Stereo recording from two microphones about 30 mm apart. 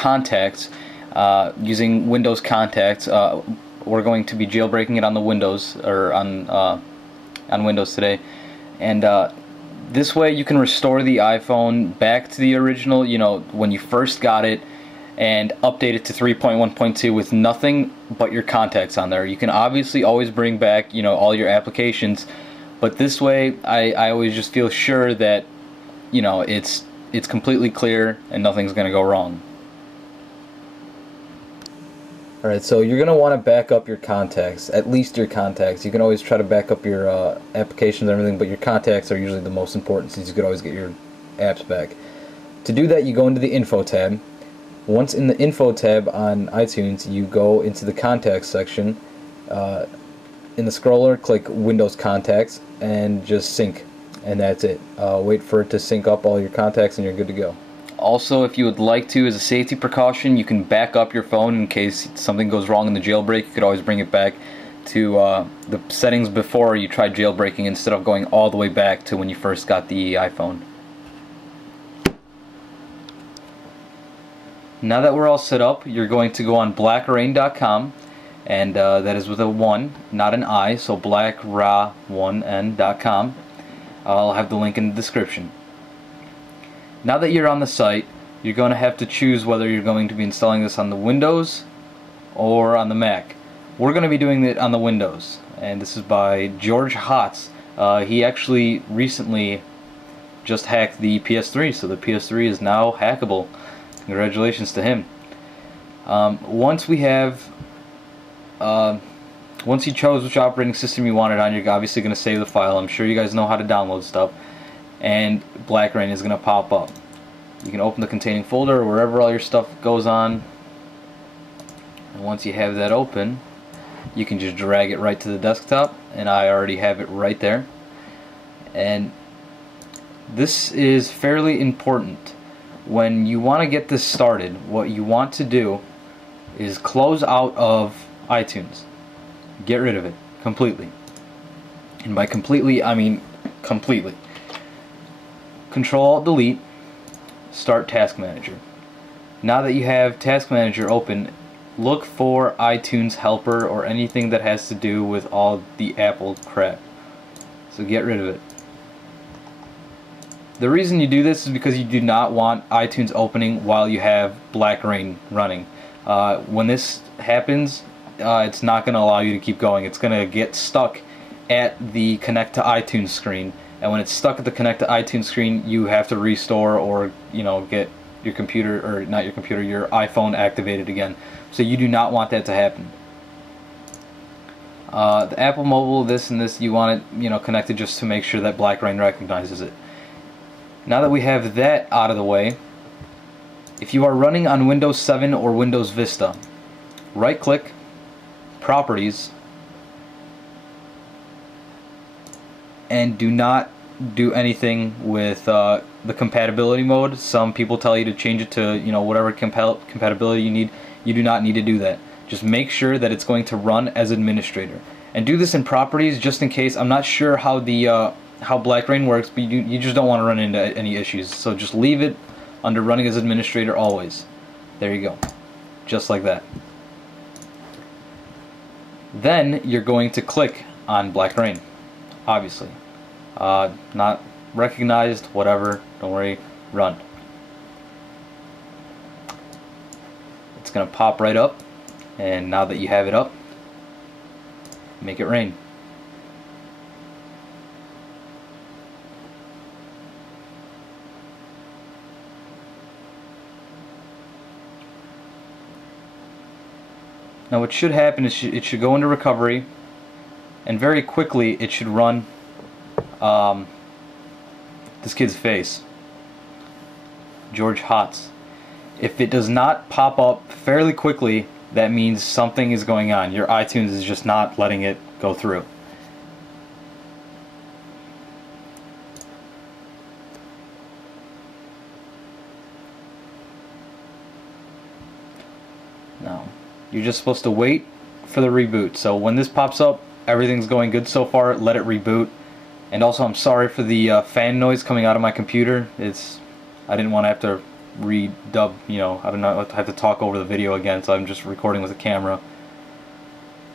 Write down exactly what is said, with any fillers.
contacts uh, using Windows contacts. Uh, we're going to be jailbreaking it on the Windows or on uh, on Windows today, and uh, this way you can restore the iPhone back to the original, you know, when you first got it, and update it to three point one point two with nothing but your contacts on there. You can obviously always bring back, you know, all your applications, but this way I, I always just feel sure that, you know, it's it's completely clear and nothing's gonna go wrong. Alright, so you're gonna want to back up your contacts, at least your contacts. You can always try to back up your uh, applications and everything, but your contacts are usually the most important, since you could always get your apps back. To do that, you go into the Info tab. Once in the Info tab on iTunes, you go into the Contacts section. Uh, in the scroller, click Windows Contacts and just sync, and that's it. Uh, wait for it to sync up all your contacts and you're good to go. Also, if you would like to, as a safety precaution, you can back up your phone in case something goes wrong in the jailbreak. You could always bring it back to uh, the settings before you tried jailbreaking instead of going all the way back to when you first got the iPhone. Now that we're all set up, you're going to go on black rain dot com, and uh, that is with a one, not an I, so black ra one n dot com. I'll have the link in the description. Now that you're on the site, you're going to have to choose whether you're going to be installing this on the Windows or on the Mac. We're going to be doing it on the Windows, and this is by George Hotz. Uh, he actually recently just hacked the P S three, so the P S three is now hackable. Congratulations to him. Um, once we have, uh, once you chose which operating system you wanted on, you're obviously going to save the file. I'm sure you guys know how to download stuff. And BlackRain is going to pop up. You can open the containing folder or wherever all your stuff goes on, and once you have that open, you can just drag it right to the desktop, and I already have it right there. And this is fairly important. When you want to get this started, what you want to do is close out of iTunes. Get rid of it completely. And by completely, I mean completely. Control Delete, start Task Manager. Now that you have Task Manager open, look for iTunes Helper or anything that has to do with all the Apple crap. So get rid of it. The reason you do this is because you do not want iTunes opening while you have BlackRain running. Uh, when this happens, uh, it's not going to allow you to keep going. It's going to get stuck at the Connect to iTunes screen, and when it's stuck at the Connect to iTunes screen, you have to restore or you know get your computer, or not your computer, your iPhone activated again. So you do not want that to happen. Uh, the Apple Mobile, this and this, you want it you know connected just to make sure that BlackRain recognizes it. Now that we have that out of the way, if you are running on Windows seven or Windows Vista, right click, Properties, and do not do anything with uh, the compatibility mode. Some people tell you to change it to you know whatever compa compatibility you need. You do not need to do that. Just make sure that it's going to run as administrator, and do this in Properties just in case. I'm not sure how the uh, how BlackRain works, but you, you just don't want to run into any issues. So just leave it under running as administrator always. There you go, just like that. Then you're going to click on BlackRain. Obviously, uh, not recognized, whatever, don't worry, run. It's gonna pop right up, and now that you have it up, make it rain. Now what should happen is it should go into recovery, and very quickly it should run um, this kid's face, George Hotz. If it does not pop up fairly quickly, that means something is going on. Your iTunes is just not letting it go through. Now, you're just supposed to wait for the reboot. So when this pops up, everything's going good so far, let it reboot. And also, I'm sorry for the uh, fan noise coming out of my computer. It's I didn't want to have to redub, you know, I don't know, I have to talk over the video again, so I'm just recording with a camera.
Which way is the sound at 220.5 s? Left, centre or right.
Left.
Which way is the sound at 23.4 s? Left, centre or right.
Centre.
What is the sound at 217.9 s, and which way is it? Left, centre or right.
Speech, left.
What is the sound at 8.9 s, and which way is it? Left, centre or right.
Speech, centre.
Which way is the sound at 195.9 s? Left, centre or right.
Left.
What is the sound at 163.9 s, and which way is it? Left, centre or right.
Speech, left.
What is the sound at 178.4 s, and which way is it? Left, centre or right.
Speech, left.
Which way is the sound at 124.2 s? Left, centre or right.
Left.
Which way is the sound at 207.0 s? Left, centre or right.
Left.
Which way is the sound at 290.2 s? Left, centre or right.
Left.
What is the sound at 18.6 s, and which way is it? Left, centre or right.
Speech, left.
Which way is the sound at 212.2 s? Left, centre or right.
Left.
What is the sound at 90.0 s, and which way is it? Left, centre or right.
A man's voice, left.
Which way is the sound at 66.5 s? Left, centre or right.
Left.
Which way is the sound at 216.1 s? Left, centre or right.
Left.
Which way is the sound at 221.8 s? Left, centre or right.
Left.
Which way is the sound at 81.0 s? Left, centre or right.
Left.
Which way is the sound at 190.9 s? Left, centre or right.
Left.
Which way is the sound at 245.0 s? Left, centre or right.
Left.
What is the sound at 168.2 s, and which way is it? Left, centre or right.
Speech, left.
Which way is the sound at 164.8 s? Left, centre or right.
Left.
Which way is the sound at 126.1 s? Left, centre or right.
Left.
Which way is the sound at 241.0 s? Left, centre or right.
Left.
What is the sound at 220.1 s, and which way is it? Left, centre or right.
Speech, left.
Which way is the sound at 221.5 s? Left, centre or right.
Left.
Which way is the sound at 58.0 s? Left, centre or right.
Centre.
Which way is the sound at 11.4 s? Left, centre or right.
Centre.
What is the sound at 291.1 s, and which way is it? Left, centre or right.
Speech, left.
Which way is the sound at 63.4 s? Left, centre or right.
Left.